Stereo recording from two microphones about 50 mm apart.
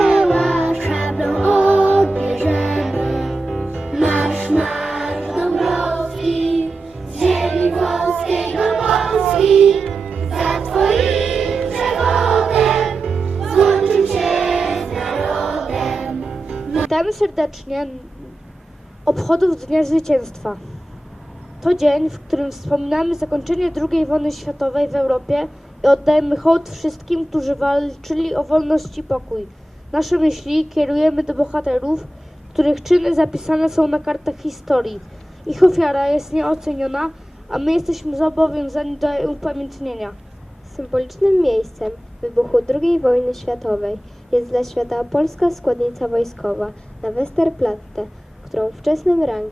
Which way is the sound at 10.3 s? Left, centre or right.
Centre.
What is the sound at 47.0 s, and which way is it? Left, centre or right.
A woman's voice, centre.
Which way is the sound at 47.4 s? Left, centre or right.
Centre.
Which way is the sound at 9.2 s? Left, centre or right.
Centre.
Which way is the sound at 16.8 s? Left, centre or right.
Centre.